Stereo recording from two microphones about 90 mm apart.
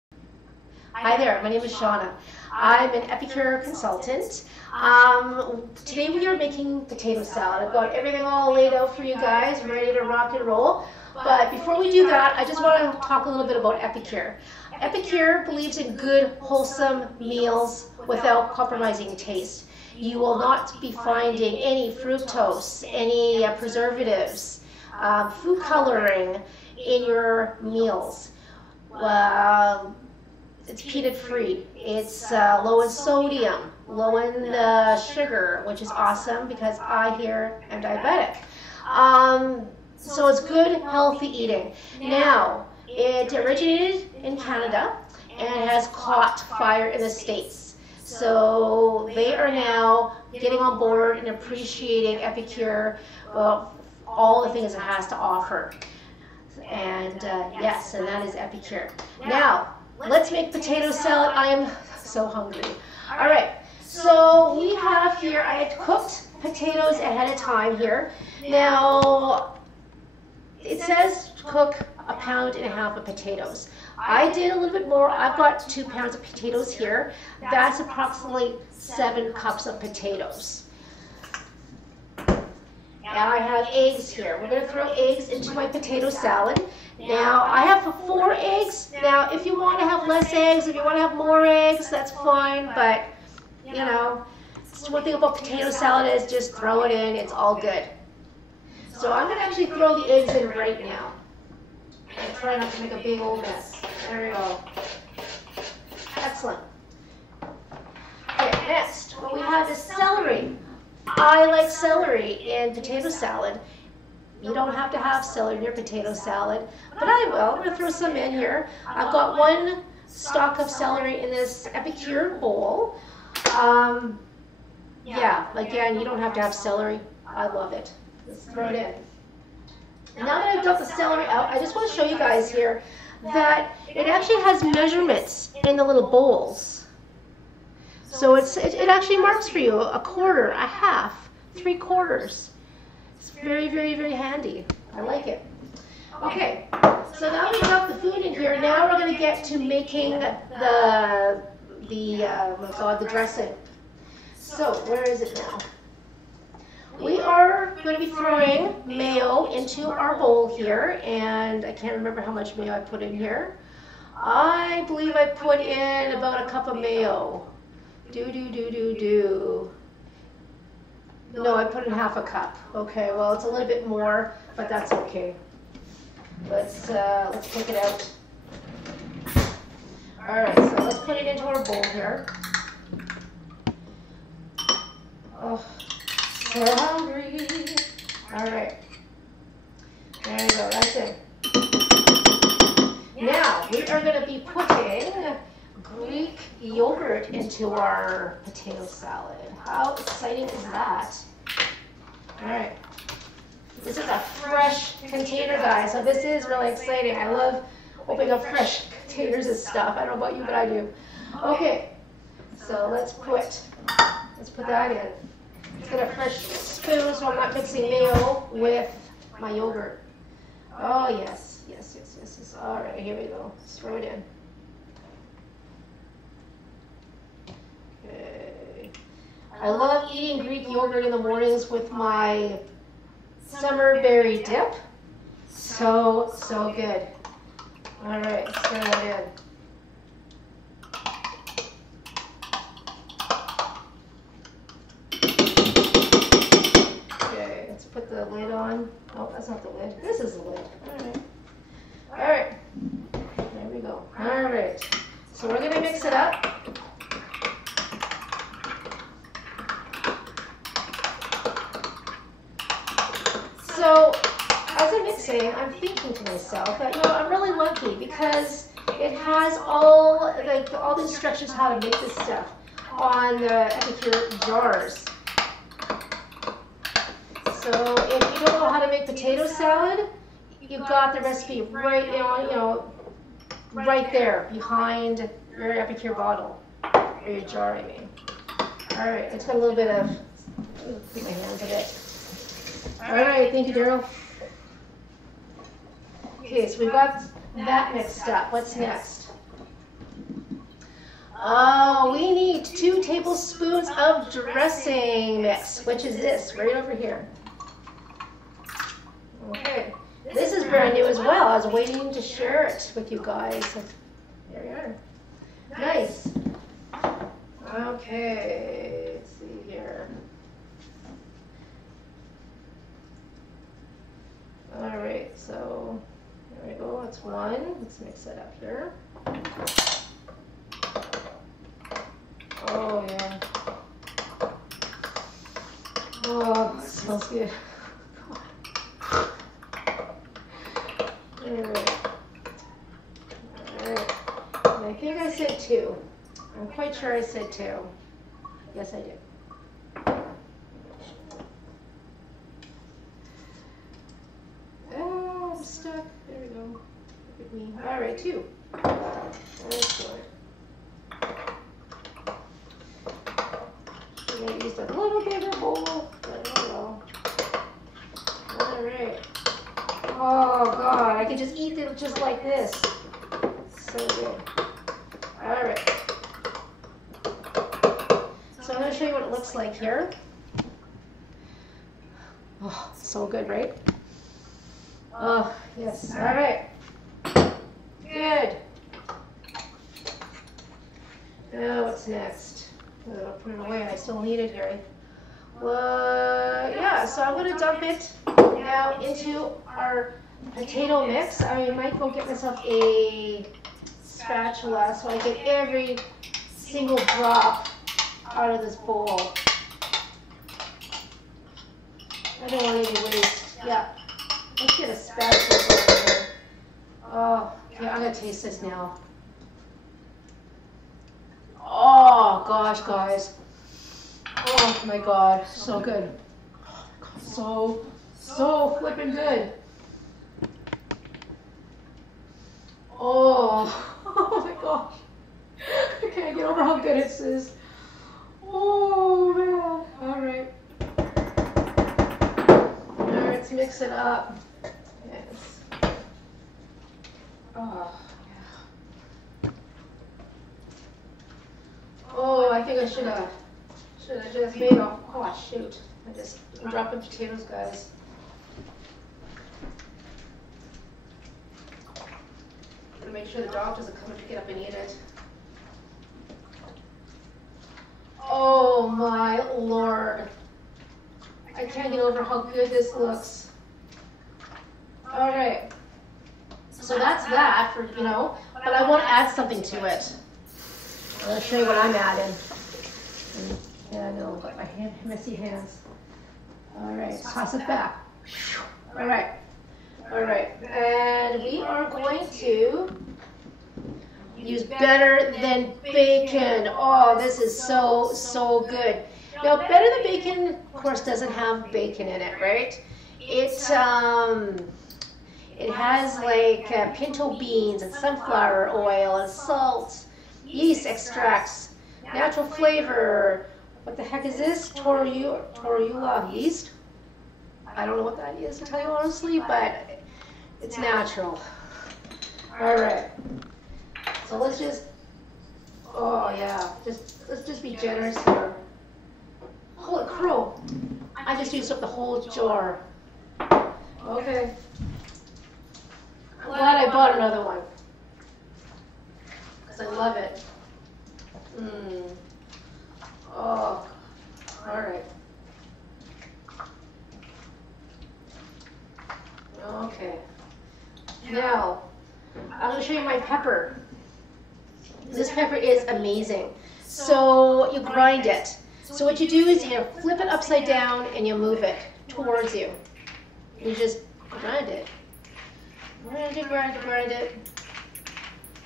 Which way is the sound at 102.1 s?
10° right (ahead or behind).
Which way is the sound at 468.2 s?
Centre (ahead or behind).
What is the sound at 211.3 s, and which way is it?
A woman's voice, centre (ahead or behind).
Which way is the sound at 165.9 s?
Centre (ahead or behind).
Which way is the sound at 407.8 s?
5° right (ahead or behind).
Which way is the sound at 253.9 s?
5° left (ahead or behind).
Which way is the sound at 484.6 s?
30° right (ahead or behind).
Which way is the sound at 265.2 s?
5° left (ahead or behind).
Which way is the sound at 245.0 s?
Centre (ahead or behind).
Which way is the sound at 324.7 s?
10° left (ahead or behind).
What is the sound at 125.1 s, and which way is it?
A woman's voice, 5° right (ahead or behind).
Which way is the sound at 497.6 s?
Centre (ahead or behind).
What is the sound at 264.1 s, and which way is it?
Clapping, centre (ahead or behind).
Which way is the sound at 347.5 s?
5° left (ahead or behind).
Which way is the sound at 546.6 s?
5° left (ahead or behind).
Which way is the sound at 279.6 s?
10° left (ahead or behind).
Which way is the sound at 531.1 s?
Centre (ahead or behind).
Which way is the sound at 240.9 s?
Centre (ahead or behind).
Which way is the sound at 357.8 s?
10° left (ahead or behind).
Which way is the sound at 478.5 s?
Centre (ahead or behind).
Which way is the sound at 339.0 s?
Centre (ahead or behind).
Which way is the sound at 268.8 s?
5° left (ahead or behind).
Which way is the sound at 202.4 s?
Centre (ahead or behind).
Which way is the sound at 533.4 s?
Centre (ahead or behind).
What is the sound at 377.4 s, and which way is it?
Music, 5° left (ahead or behind).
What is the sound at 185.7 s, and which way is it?
Dishes, centre (ahead or behind).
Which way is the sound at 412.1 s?
Centre (ahead or behind).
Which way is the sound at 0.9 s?
Centre (ahead or behind).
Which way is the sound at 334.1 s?
Centre (ahead or behind).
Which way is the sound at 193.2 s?
Centre (ahead or behind).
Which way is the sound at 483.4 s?
20° right (ahead or behind).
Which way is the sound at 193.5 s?
Centre (ahead or behind).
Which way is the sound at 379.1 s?
5° left (ahead or behind).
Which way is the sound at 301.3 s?
5° right (ahead or behind).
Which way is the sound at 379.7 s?
Centre (ahead or behind).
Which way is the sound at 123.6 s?
20° left (ahead or behind).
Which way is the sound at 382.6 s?
10° right (ahead or behind).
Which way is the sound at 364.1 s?
10° left (ahead or behind).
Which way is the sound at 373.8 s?
5° left (ahead or behind).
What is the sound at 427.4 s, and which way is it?
Speech, 10° left (ahead or behind).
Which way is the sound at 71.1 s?
10° right (ahead or behind).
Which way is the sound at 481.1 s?
25° right (ahead or behind).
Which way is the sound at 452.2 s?
Centre (ahead or behind).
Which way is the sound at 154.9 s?
5° left (ahead or behind).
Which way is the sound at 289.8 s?
15° right (ahead or behind).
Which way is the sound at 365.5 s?
Centre (ahead or behind).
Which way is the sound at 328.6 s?
Centre (ahead or behind).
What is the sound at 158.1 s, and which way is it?
A woman's voice, centre (ahead or behind).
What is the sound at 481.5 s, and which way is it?
Speech, 20° right (ahead or behind).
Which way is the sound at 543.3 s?
Centre (ahead or behind).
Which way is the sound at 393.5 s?
10° left (ahead or behind).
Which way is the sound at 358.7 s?
Centre (ahead or behind).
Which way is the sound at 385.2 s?
10° right (ahead or behind).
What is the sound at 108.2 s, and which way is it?
A woman's voice, centre (ahead or behind).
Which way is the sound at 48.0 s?
Centre (ahead or behind).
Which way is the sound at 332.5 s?
5° left (ahead or behind).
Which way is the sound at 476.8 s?
Centre (ahead or behind).